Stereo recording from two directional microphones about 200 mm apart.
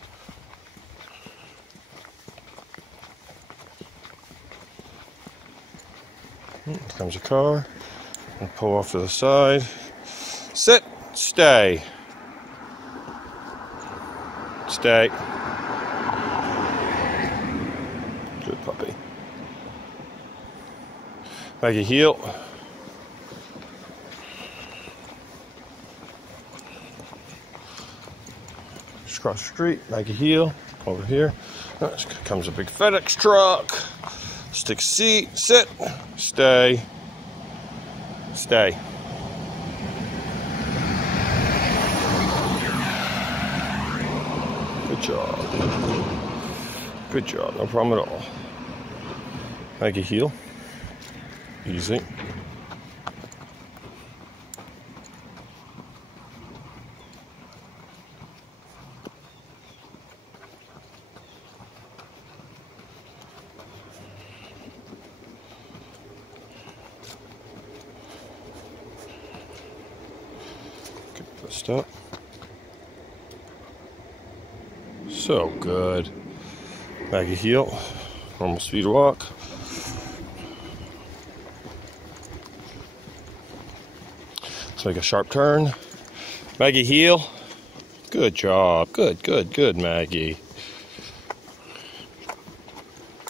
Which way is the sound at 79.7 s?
10° right (ahead or behind).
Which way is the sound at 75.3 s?
Centre (ahead or behind).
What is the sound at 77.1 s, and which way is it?
Speech, 15° right (ahead or behind).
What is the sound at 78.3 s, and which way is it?
Speech, 5° right (ahead or behind).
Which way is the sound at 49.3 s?
10° right (ahead or behind).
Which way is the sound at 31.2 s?
Centre (ahead or behind).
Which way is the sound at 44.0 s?
10° left (ahead or behind).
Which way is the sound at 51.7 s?
10° right (ahead or behind).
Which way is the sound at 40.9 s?
45° left (ahead or behind).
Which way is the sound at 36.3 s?
Centre (ahead or behind).